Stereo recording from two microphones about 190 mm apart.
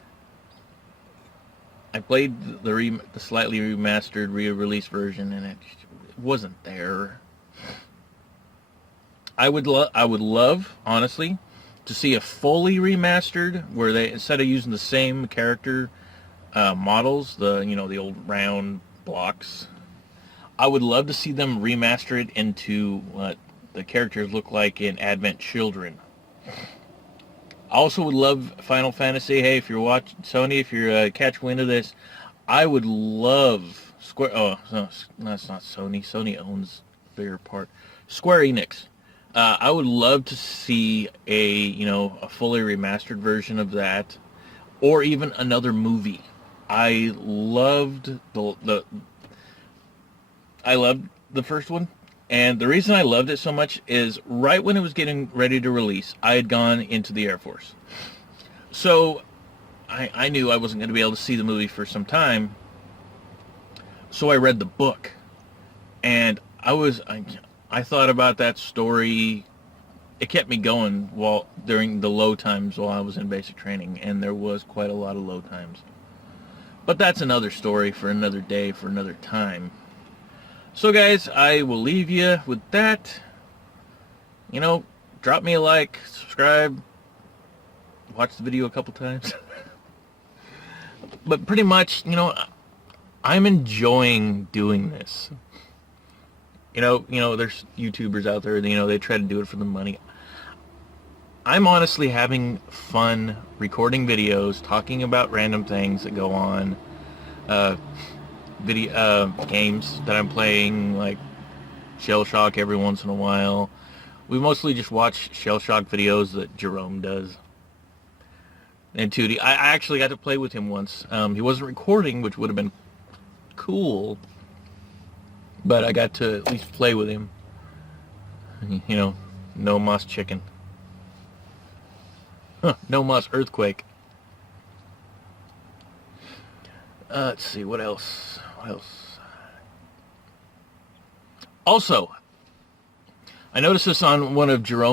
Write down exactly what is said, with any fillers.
I played the, re, the slightly remastered, re-release version, and it, it wasn't there. I would love, I would love, honestly, to see a fully remastered where they, instead of using the same character uh, models, the you know the old round blocks, I would love to see them remaster it into what the characters look like in Advent Children. I also would love Final Fantasy. Hey, if you're watching, Sony, if you're uh, catch wind of this, I would love Square. Oh, no, that's not Sony. Sony owns a bigger part. Square Enix. Uh, I would love to see a you know a fully remastered version of that, or even another movie. I loved the the. I loved the first one. And the reason I loved it so much is right when it was getting ready to release, I had gone into the Air Force. So I, I knew I wasn't going to be able to see the movie for some time. So I read the book. And I was I, I thought about that story. It kept me going while during the low times while I was in basic training. And there was quite a lot of low times. But that's another story for another day, for another time. So guys, I will leave you with that. You know, drop me a like, subscribe, watch the video a couple times. But pretty much, you know, I'm enjoying doing this. You know, you know, there's YouTubers out there, you know, they try to do it for the money. I'm honestly having fun recording videos, talking about random things that go on. Uh... video uh, games that I'm playing, like Shell Shock every once in a while. We mostly just watch Shell Shock videos that Jerome does. And two D, I actually got to play with him once. Um, he wasn't recording, which would have been cool, but I got to at least play with him. You know, no moss chicken. Huh, no moss earthquake. Uh, let's see, what else? What else? Also, I noticed this on one of Jerome's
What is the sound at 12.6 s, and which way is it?
Speech, 60° left (ahead or behind).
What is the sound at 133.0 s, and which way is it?
Speech, 55° left (ahead or behind).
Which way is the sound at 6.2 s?
55° left (ahead or behind).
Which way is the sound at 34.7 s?
55° left (ahead or behind).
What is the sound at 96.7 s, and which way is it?
Speech, centre (ahead or behind).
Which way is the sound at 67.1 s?
60° left (ahead or behind).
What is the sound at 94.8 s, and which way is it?
Speech, 55° left (ahead or behind).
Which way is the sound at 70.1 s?
60° left (ahead or behind).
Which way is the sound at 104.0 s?
55° left (ahead or behind).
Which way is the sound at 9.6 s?
55° left (ahead or behind).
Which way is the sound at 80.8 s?
60° left (ahead or behind).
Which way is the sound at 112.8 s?
50° left (ahead or behind).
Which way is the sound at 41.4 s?
55° left (ahead or behind).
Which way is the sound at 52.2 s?
55° left (ahead or behind).